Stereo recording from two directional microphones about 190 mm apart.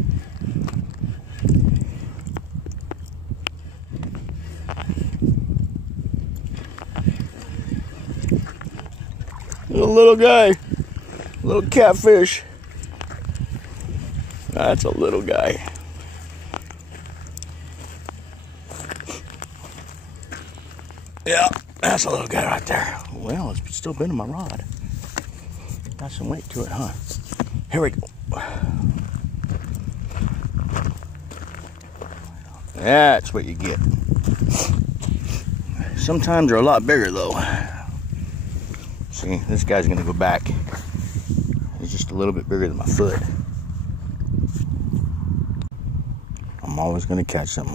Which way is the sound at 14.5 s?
Centre (ahead or behind).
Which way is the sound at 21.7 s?
Centre (ahead or behind).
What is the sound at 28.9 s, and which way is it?
Clip-clop, 45° left (ahead or behind).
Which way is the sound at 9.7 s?
10° right (ahead or behind).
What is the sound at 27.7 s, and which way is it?
Speech, centre (ahead or behind).